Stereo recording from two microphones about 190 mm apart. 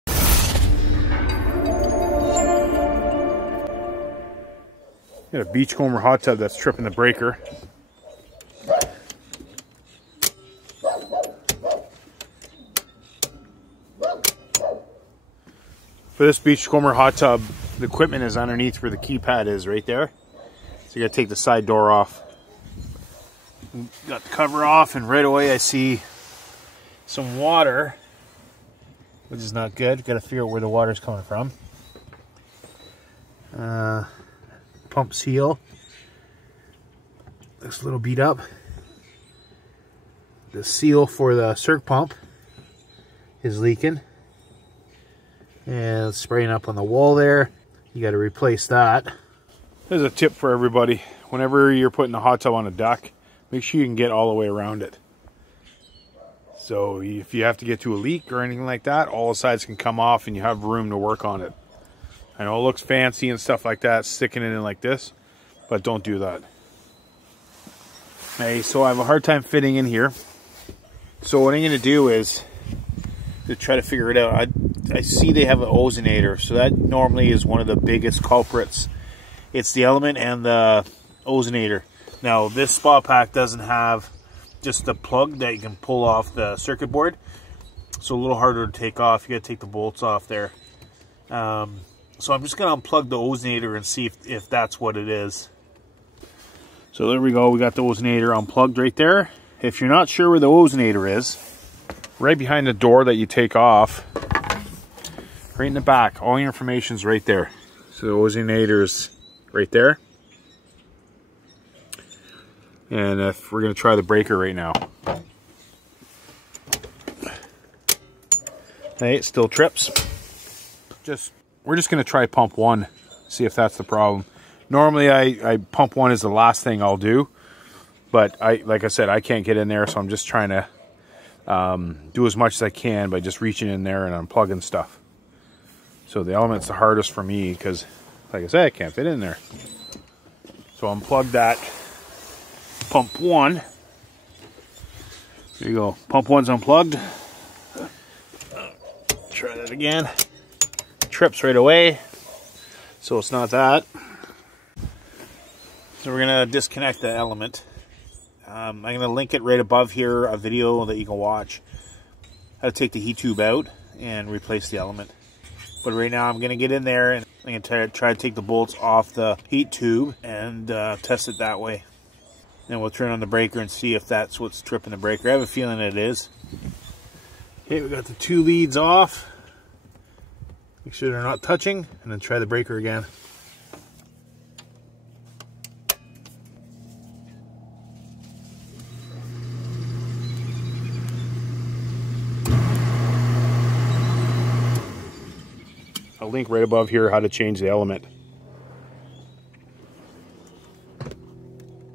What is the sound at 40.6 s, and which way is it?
Speech, 10° left (ahead or behind).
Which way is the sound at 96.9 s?
5° left (ahead or behind).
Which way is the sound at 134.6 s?
Centre (ahead or behind).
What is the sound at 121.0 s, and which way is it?
Speech, 5° right (ahead or behind).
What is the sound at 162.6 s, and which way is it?
Speech, 15° left (ahead or behind).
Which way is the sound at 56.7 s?
5° right (ahead or behind).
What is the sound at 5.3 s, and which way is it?
Speech, 15° right (ahead or behind).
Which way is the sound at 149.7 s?
Centre (ahead or behind).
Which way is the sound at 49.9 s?
5° right (ahead or behind).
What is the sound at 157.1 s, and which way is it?
Speech, 20° left (ahead or behind).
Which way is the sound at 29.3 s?
15° right (ahead or behind).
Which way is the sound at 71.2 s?
5° left (ahead or behind).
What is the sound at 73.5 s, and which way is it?
Speech, 10° left (ahead or behind).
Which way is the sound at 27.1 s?
10° right (ahead or behind).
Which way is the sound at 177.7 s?
10° left (ahead or behind).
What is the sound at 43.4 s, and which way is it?
Speech, centre (ahead or behind).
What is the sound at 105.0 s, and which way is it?
Speech, 5° left (ahead or behind).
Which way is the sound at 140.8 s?
10° left (ahead or behind).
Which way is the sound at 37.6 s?
5° left (ahead or behind).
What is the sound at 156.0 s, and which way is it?
Speech, 10° left (ahead or behind).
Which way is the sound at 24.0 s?
Centre (ahead or behind).